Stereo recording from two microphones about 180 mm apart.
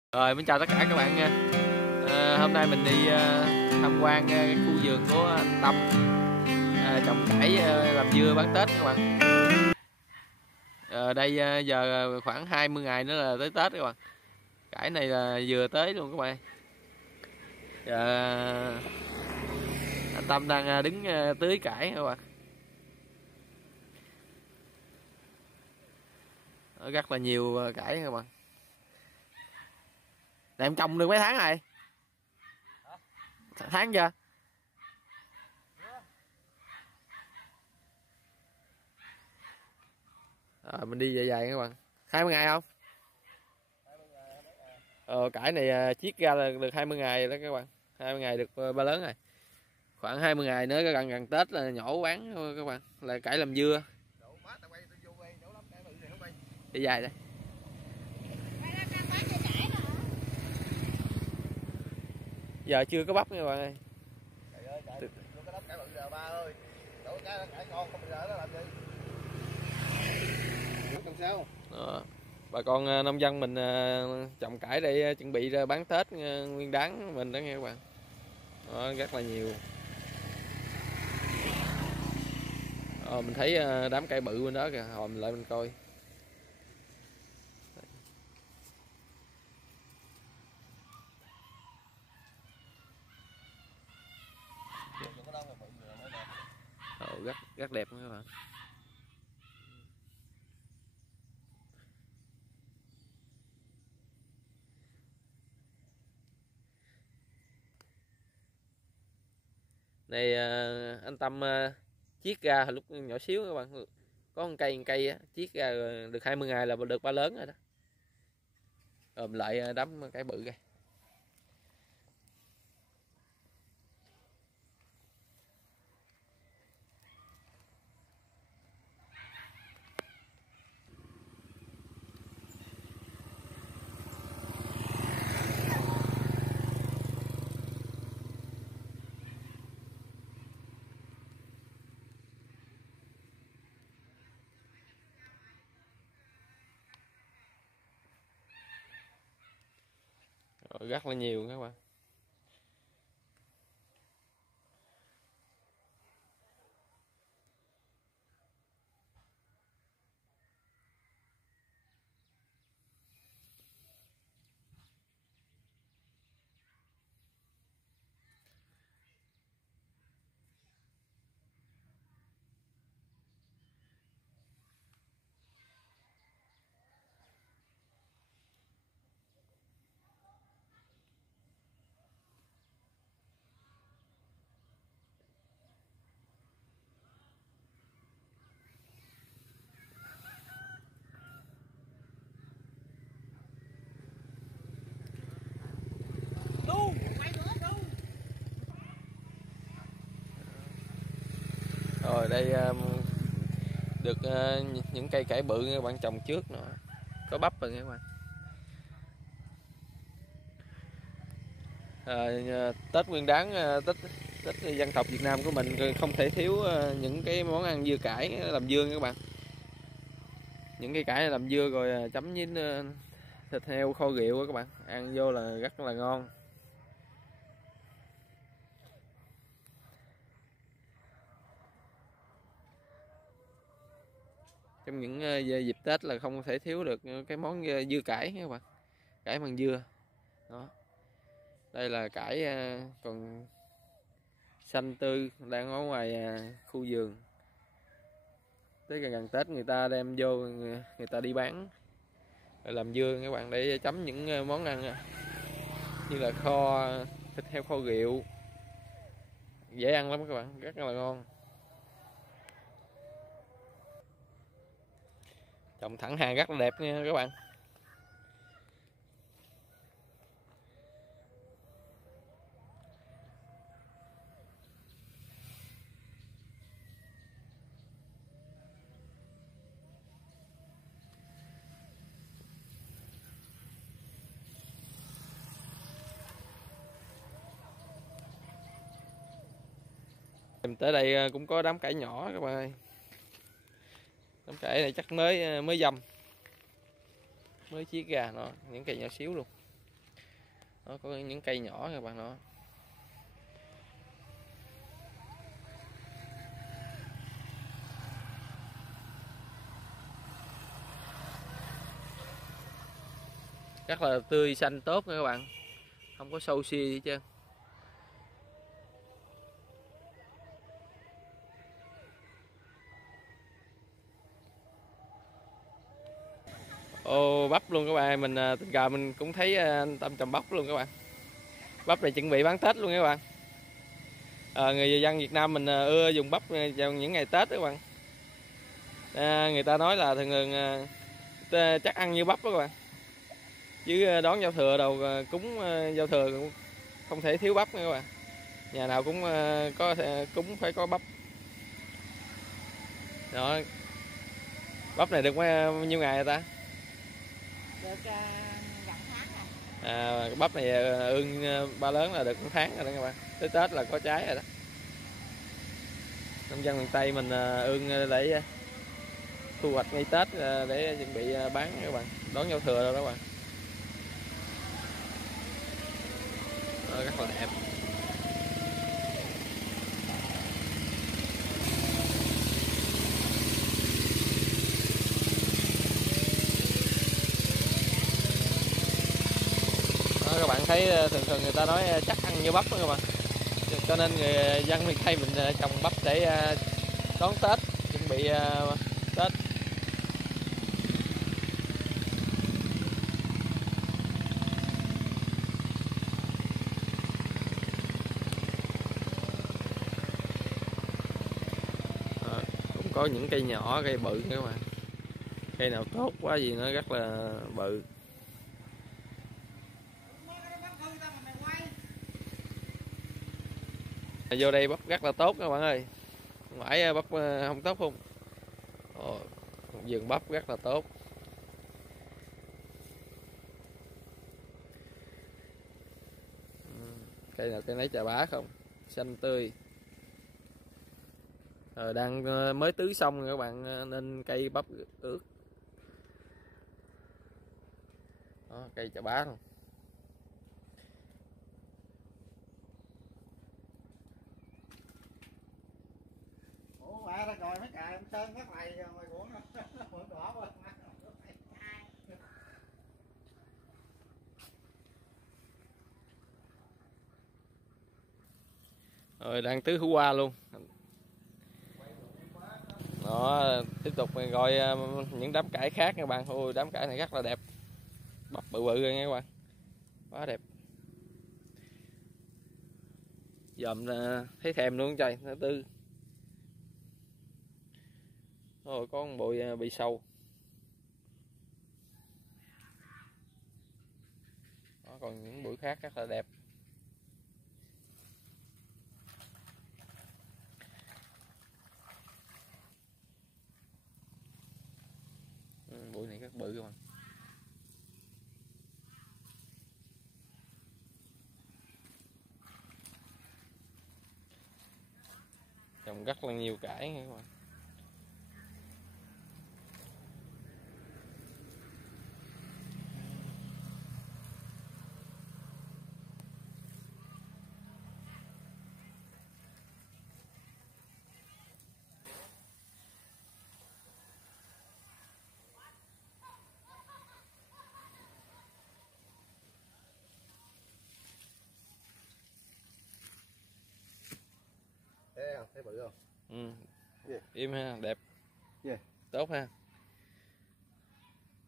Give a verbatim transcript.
Rồi, mình chào tất cả các bạn nha. À, hôm nay mình đi à, tham quan à, cái khu vườn của anh Tâm à, trồng cải à, làm dưa bán Tết các bạn. À, đây à, giờ khoảng hai mươi ngày nữa là tới Tết các bạn. Cải này là vừa tới luôn các bạn. À, anh Tâm đang đứng à, tưới cải các bạn. Rất là nhiều cải các bạn. Để em trồng được mấy tháng rồi? Hả? Tháng chưa? Rồi mình đi dài dài các bạn. hai mươi ngày không? Ờ, cải này chiết ra là được hai mươi ngày đó các bạn. hai mươi ngày được ba lớn rồi. Khoảng hai mươi ngày nữa gần gần Tết là nhổ bán các bạn. Là cải làm dưa. Đi dài đây. Giờ chưa có bắp nha các bạn ơi. Trời ơi, trời, vô cái đống cải bự giờ ba ơi. Đổ cái cải con không giờ nó làm gì? Làm sao? Đó. Bà con nông dân mình trồng cải để chuẩn bị ra bán Tết nguyên đán mình đó nghe các bạn. Đó, rất là nhiều. Ờ, mình thấy đám cải bự bên đó kìa, hồi mình lại mình coi. Ờ, rất rất đẹp các bạn. Này anh Tâm chiết ra lúc nhỏ xíu các bạn, có một cây một cây á, chiết ra được hai mươi ngày là được ba lớn rồi đó. Ôm lại đám cái bự kìa. Rất là nhiều các bạn. Rồi đây được những cây cải bự các bạn trồng trước nữa, có bắp rồi các bạn. À, Tết Nguyên Đán, Tết Tết dân tộc Việt Nam của mình không thể thiếu những cái món ăn dưa cải làm dưa các bạn. Những cây cải làm dưa rồi chấm với thịt heo kho rượu các bạn, ăn vô là rất là ngon. Trong những dịp Tết là không thể thiếu được cái món dưa cải các bạn, cải bằng dưa đó. Đây là cải còn xanh tươi đang ở ngoài khu vườn. Tới gần gần Tết người ta đem vô người, người ta đi bán làm dưa các bạn, để chấm những món ăn như là kho thịt heo kho rượu, dễ ăn lắm các bạn, rất là ngon. Trồng thẳng hàng rất là đẹp nha các bạn. Tới đây cũng có đám cải nhỏ các bạn ơi. Tôm kể này chắc mới mới dầm, mới chiết ra nó, những cây nhỏ xíu luôn. Nó có những cây nhỏ các bạn nó. Rất là tươi xanh tốt nha các bạn, không có sâu xia gì hết trơn. Ô bắp luôn các bạn, mình tình cờ mình cũng thấy anh Tâm trồng bắp luôn các bạn. Bắp này chuẩn bị bán Tết luôn các bạn. À, người dân Việt Nam mình ưa dùng bắp vào những ngày Tết các bạn. À, người ta nói là thường thường chắc ăn như bắp đó các bạn. Chứ đón giao thừa đầu cúng giao thừa cũng không thể thiếu bắp nha các bạn. Nhà nào cũng có cúng phải có bắp. Đó. Bắp này được bao nhiêu ngày rồi ta? Được uh, gần tháng rồi. À, bắp này ương ba lớn là được một tháng rồi đó các bạn. Tới Tết là có trái rồi đó. Nông dân miền Tây mình ương để thu hoạch ngay Tết để chuẩn bị bán các bạn, đón giao thừa rồi đó các bạn. Đó, rất là đẹp. Đó, các bạn thấy thường thường người ta nói chắc ăn như bắp đó các bạn, cho nên người dân miền Tây mình trồng bắp để đón Tết, chuẩn bị Tết. Có những cây nhỏ, cây bự các bạn. Cây nào tốt quá gì nó rất là bự. Vô đây bắp rất là tốt các bạn ơi. Không phải bắp không tốt không? Ồ, một vườn bắp rất là tốt. Cây nào cây nấy chà bá không? Xanh tươi. Ờ, đang mới tưới xong các bạn nên cây bắp ướt. Đó, cây chà bá luôn. Ủa mẹ ta rồi mấy cài em sơn phát này ngoài ruộng ruộng đỏ rồi. Rồi đang tưới hữu qua luôn. Đó, tiếp tục mình gọi những đám cải khác các bạn. Ôi đám cải này rất là đẹp, bắp bự bự rồi nha các bạn, quá đẹp. Dòm thấy thèm luôn trời, nó tư. Ôi có con bụi bị sâu. Đó, còn những bụi khác rất là đẹp. Bụi này rất bự các bạn. Trồng rất là nhiều cải nha các bạn. Thấy không? Thấy bự không? Ừ. Yeah. Im ha, đẹp. Yeah. Tốt ha.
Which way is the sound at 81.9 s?
25° left (ahead or behind).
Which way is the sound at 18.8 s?
35° left (ahead or behind).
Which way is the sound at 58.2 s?
40° right (ahead or behind).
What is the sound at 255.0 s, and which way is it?
Vehicle, 55° right (ahead or behind).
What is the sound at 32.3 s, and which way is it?
Bow-wow, 70° left (ahead or behind).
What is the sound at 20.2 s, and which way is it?
Speech, 10° right (ahead or behind).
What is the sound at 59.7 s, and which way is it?
Vehicle, 30° right (ahead or behind).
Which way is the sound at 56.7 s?
5° right (ahead or behind).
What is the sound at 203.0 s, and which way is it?
Vehicle, 15° right (ahead or behind).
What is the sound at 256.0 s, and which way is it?
Speech, centre (ahead or behind).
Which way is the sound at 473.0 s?
5° left (ahead or behind).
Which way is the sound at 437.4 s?
20° left (ahead or behind).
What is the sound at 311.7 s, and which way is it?
Vehicle, 10° left (ahead or behind).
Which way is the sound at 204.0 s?
Centre (ahead or behind).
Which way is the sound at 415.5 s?
10° left (ahead or behind).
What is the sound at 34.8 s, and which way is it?
Fowl, 70° left (ahead or behind).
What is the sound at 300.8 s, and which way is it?
Speech, centre (ahead or behind).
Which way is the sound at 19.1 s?
15° left (ahead or behind).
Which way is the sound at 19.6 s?
50° right (ahead or behind).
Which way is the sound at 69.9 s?
50° right (ahead or behind).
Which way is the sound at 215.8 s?
Centre (ahead or behind).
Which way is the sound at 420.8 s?
65° right (ahead or behind).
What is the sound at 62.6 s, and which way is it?
Speech, 10° right (ahead or behind).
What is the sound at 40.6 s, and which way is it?
Speech, 15° right (ahead or behind).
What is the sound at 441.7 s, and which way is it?
Speech, 15° left (ahead or behind).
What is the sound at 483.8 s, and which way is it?
Speech, centre (ahead or behind).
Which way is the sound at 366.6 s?
10° left (ahead or behind).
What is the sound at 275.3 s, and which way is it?
Vehicle, centre (ahead or behind).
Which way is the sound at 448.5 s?
15° left (ahead or behind).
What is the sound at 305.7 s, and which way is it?
Vehicle, 65° left (ahead or behind).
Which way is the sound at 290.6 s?
5° left (ahead or behind).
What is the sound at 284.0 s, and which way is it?
Vehicle, 35° right (ahead or behind).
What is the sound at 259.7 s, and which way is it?
Speech, 10° left (ahead or behind).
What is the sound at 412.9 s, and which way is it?
Speech, 5° left (ahead or behind).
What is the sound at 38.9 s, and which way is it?
Dog, 70° left (ahead or behind).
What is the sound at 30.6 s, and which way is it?
Speech, 15° right (ahead or behind).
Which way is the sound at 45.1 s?
10° right (ahead or behind).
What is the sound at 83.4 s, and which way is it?
Speech, 5° left (ahead or behind).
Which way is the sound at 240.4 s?
5° right (ahead or behind).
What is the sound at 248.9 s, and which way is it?
Speech, 15° left (ahead or behind).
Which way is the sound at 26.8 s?
10° right (ahead or behind).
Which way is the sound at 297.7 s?
Centre (ahead or behind).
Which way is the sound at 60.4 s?
60° right (ahead or behind).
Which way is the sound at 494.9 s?
5° left (ahead or behind).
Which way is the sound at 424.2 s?
Centre (ahead or behind).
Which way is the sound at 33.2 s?
70° left (ahead or behind).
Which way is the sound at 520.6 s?
60° left (ahead or behind).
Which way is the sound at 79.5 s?
40° right (ahead or behind).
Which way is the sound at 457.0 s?
55° left (ahead or behind).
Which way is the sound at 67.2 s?
10° right (ahead or behind).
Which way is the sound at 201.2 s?
65° right (ahead or behind).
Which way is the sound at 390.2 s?
Centre (ahead or behind).